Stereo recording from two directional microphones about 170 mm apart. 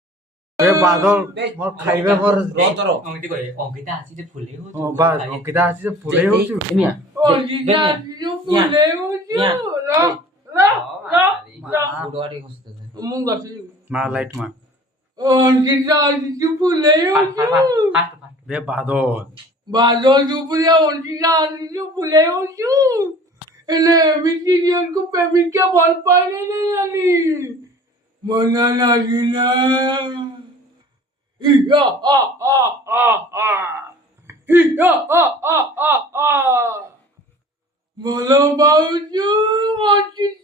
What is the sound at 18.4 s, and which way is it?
Speech, 5° right (ahead or behind).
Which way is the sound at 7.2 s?
30° right (ahead or behind).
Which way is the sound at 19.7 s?
25° right (ahead or behind).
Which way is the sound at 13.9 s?
5° right (ahead or behind).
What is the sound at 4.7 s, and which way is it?
Speech, 15° right (ahead or behind).